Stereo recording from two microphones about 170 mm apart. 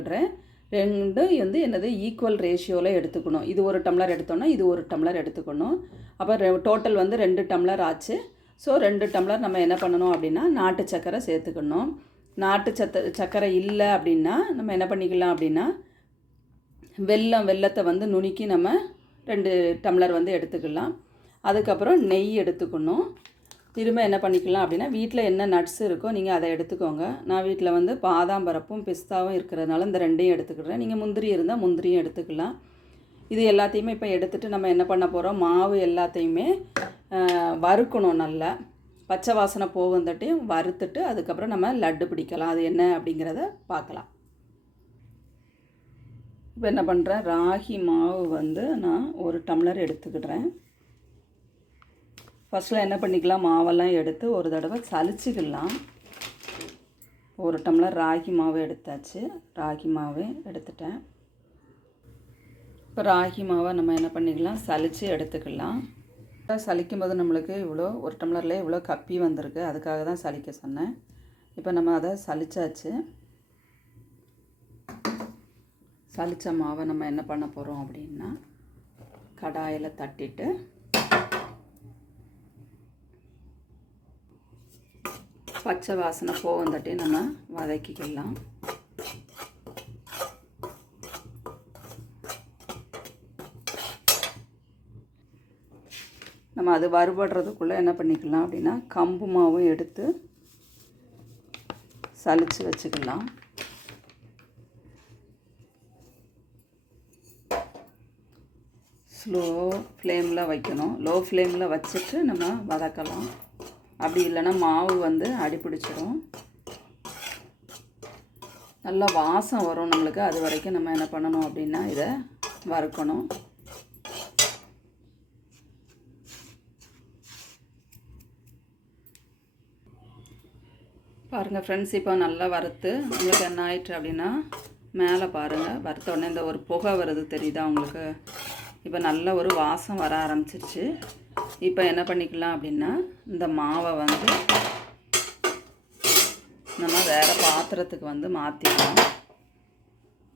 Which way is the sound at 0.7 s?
Centre (ahead or behind).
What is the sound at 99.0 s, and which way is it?
Speech, 20° right (ahead or behind).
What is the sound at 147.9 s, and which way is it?
Speech, 25° left (ahead or behind).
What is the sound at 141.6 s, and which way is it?
Speech, 5° left (ahead or behind).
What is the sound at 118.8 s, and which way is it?
Dishes, 20° left (ahead or behind).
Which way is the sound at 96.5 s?
10° left (ahead or behind).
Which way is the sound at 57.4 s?
10° left (ahead or behind).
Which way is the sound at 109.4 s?
5° left (ahead or behind).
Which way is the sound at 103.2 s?
60° left (ahead or behind).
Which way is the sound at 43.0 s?
Centre (ahead or behind).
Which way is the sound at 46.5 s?
5° left (ahead or behind).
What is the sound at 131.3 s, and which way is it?
Speech, centre (ahead or behind).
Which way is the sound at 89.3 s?
5° left (ahead or behind).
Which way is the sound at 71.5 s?
Centre (ahead or behind).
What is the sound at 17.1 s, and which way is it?
A woman's voice, centre (ahead or behind).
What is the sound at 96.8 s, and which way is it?
A man's voice, 20° left (ahead or behind).